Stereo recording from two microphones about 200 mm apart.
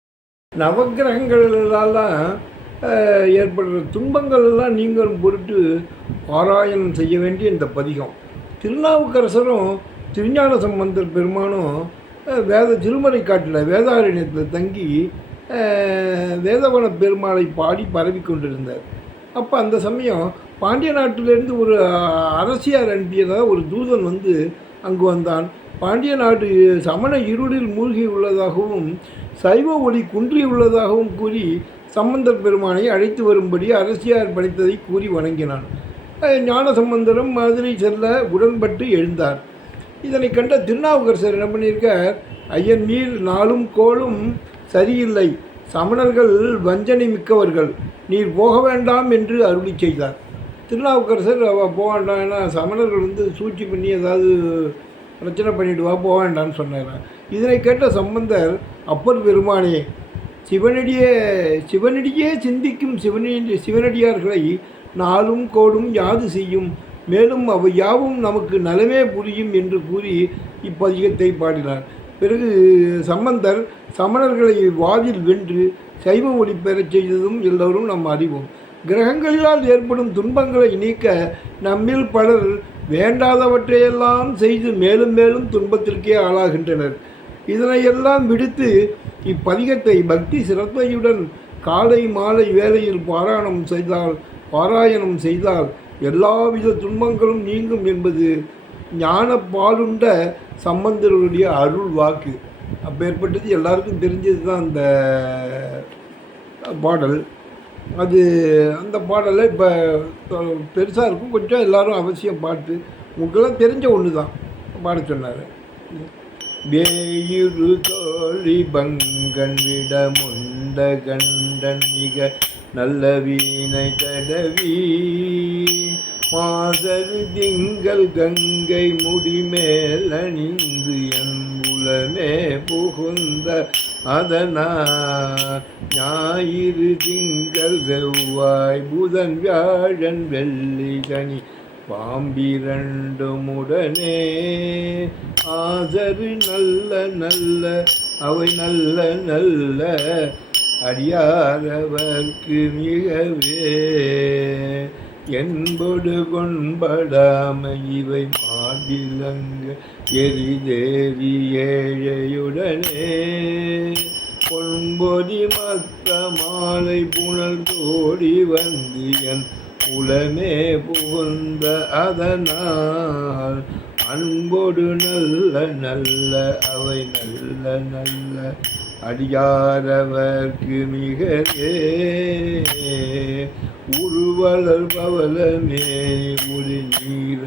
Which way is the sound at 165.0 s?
5° right (ahead or behind).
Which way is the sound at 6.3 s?
5° right (ahead or behind).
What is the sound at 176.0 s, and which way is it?
Speech, 10° right (ahead or behind).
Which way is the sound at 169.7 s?
5° right (ahead or behind).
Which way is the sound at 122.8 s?
5° right (ahead or behind).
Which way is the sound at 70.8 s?
5° right (ahead or behind).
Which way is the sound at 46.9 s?
5° right (ahead or behind).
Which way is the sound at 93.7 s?
5° right (ahead or behind).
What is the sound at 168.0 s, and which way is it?
Mantra, 5° right (ahead or behind).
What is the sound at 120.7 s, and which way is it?
Speech, 5° right (ahead or behind).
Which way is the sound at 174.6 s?
5° right (ahead or behind).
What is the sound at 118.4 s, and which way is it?
Music, 5° right (ahead or behind).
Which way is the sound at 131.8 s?
Centre (ahead or behind).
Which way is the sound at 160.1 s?
5° right (ahead or behind).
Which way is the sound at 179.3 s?
5° right (ahead or behind).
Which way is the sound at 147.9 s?
20° right (ahead or behind).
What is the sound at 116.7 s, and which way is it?
A man's voice, centre (ahead or behind).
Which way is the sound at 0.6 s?
5° right (ahead or behind).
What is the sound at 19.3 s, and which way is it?
Speech, 5° right (ahead or behind).